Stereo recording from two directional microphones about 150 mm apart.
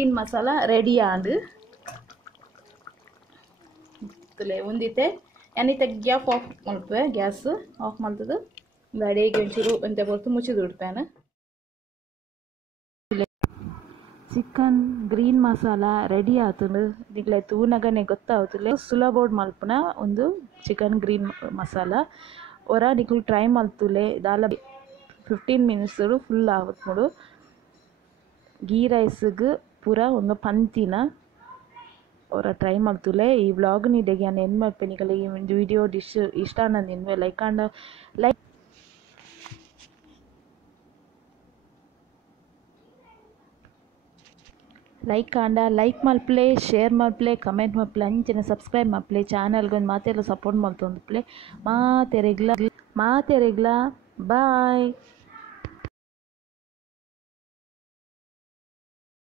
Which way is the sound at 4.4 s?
15° right (ahead or behind).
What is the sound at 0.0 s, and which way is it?
Speech, 15° right (ahead or behind).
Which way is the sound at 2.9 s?
20° left (ahead or behind).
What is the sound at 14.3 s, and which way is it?
A woman's voice, 40° right (ahead or behind).